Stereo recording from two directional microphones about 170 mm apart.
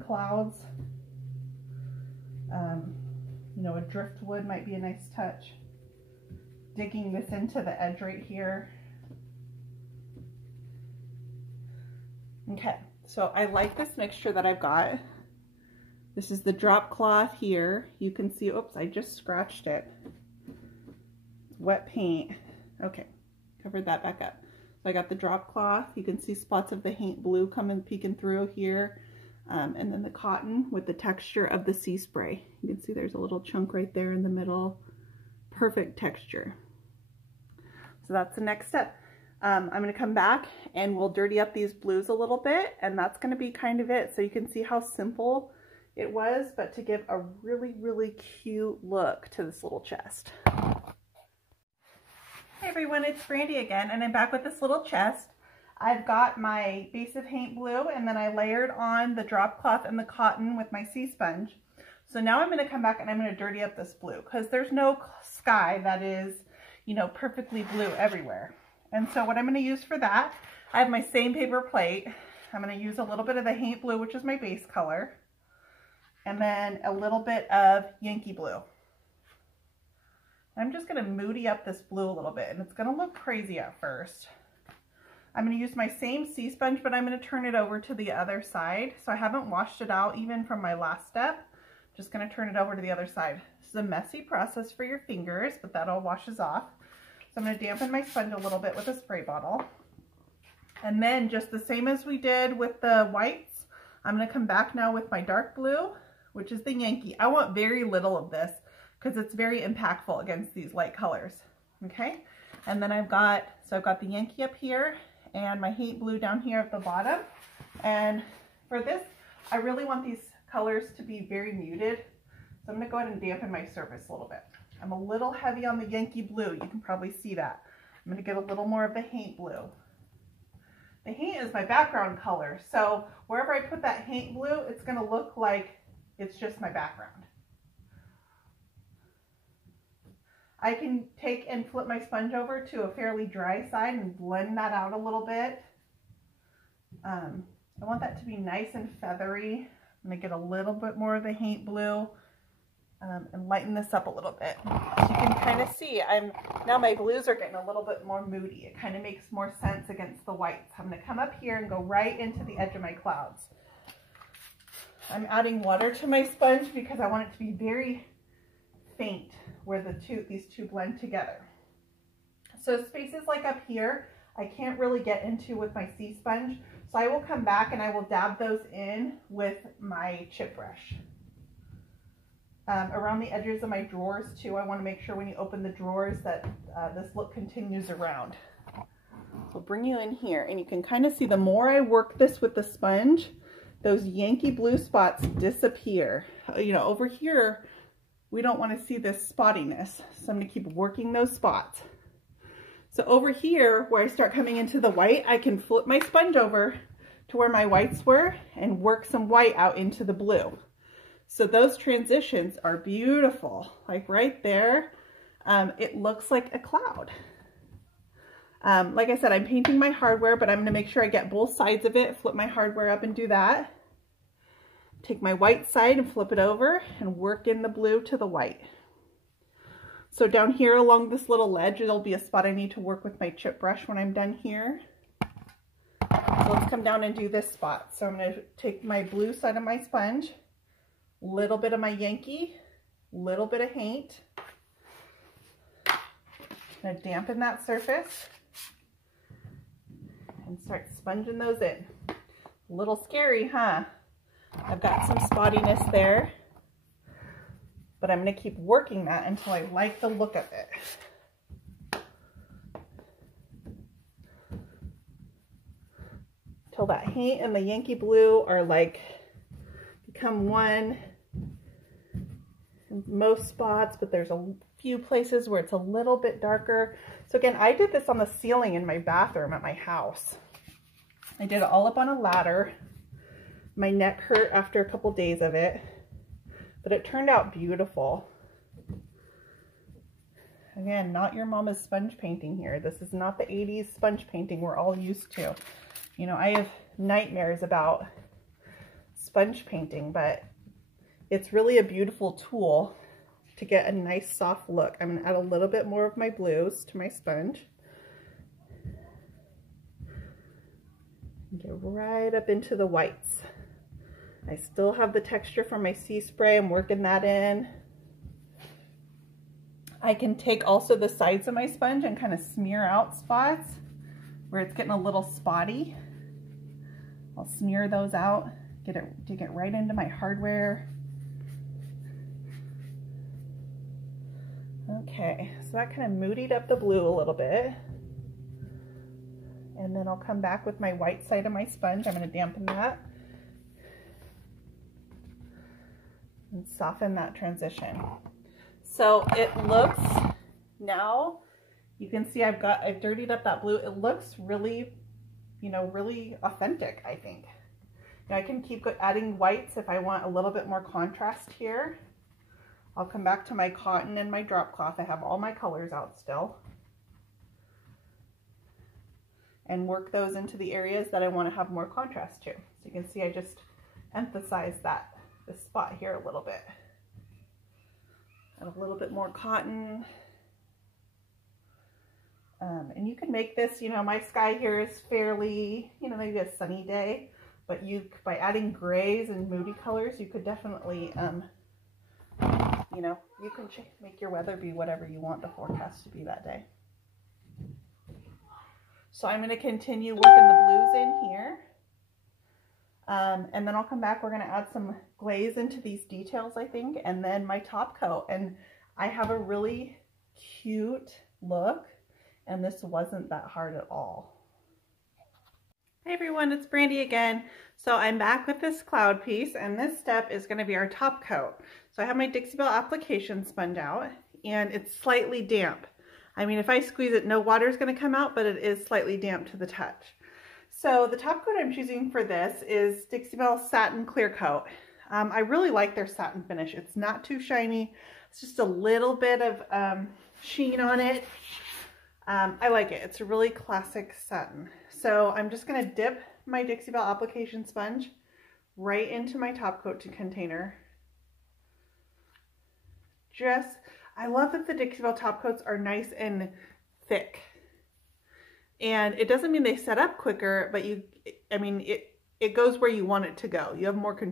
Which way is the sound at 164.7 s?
10° left (ahead or behind).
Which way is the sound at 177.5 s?
15° left (ahead or behind).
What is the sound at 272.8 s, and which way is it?
A woman's voice, 50° left (ahead or behind).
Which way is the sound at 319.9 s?
35° left (ahead or behind).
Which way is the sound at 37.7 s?
10° left (ahead or behind).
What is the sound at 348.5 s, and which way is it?
Speech, 35° left (ahead or behind).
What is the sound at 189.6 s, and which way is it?
Speech, 30° left (ahead or behind).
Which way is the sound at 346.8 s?
50° left (ahead or behind).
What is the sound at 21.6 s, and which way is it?
Speech, 45° left (ahead or behind).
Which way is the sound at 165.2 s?
30° left (ahead or behind).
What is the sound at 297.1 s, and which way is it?
Speech, 45° left (ahead or behind).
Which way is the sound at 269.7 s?
50° left (ahead or behind).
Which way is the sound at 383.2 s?
15° left (ahead or behind).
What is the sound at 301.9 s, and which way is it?
A woman's voice, 40° left (ahead or behind).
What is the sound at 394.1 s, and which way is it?
Speech, 25° left (ahead or behind).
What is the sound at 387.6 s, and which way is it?
Speech, 20° left (ahead or behind).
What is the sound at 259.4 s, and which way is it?
Speech, 30° left (ahead or behind).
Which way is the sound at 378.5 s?
45° left (ahead or behind).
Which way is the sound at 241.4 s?
25° left (ahead or behind).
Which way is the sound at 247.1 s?
15° left (ahead or behind).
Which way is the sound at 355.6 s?
35° left (ahead or behind).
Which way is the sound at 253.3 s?
10° left (ahead or behind).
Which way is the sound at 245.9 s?
40° left (ahead or behind).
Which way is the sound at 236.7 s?
30° left (ahead or behind).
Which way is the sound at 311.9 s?
50° left (ahead or behind).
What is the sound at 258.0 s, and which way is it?
Speech, 40° left (ahead or behind).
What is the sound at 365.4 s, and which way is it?
Speech, 15° left (ahead or behind).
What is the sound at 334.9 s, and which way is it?
A woman's voice, 35° left (ahead or behind).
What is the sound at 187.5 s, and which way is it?
Speech, 25° left (ahead or behind).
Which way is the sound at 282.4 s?
50° left (ahead or behind).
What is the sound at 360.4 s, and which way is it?
Speech, 30° left (ahead or behind).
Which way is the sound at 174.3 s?
15° left (ahead or behind).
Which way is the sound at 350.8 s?
30° left (ahead or behind).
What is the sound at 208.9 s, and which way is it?
Speech, 35° left (ahead or behind).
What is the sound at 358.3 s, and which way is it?
Speech, 20° left (ahead or behind).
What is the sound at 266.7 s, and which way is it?
A woman's voice, 40° left (ahead or behind).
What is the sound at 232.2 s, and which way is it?
Speech, 40° left (ahead or behind).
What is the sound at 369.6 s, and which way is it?
Speech, 35° left (ahead or behind).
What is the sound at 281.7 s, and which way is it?
Speech, 35° left (ahead or behind).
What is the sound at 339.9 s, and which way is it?
A woman's voice, 40° left (ahead or behind).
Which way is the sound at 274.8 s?
35° left (ahead or behind).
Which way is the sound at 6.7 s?
25° left (ahead or behind).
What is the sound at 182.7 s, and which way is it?
A woman's voice, 15° left (ahead or behind).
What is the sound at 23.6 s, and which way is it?
Speech, 40° left (ahead or behind).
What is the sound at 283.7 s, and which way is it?
Speech, 50° left (ahead or behind).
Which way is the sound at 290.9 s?
40° left (ahead or behind).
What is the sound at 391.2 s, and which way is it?
Speech, 40° left (ahead or behind).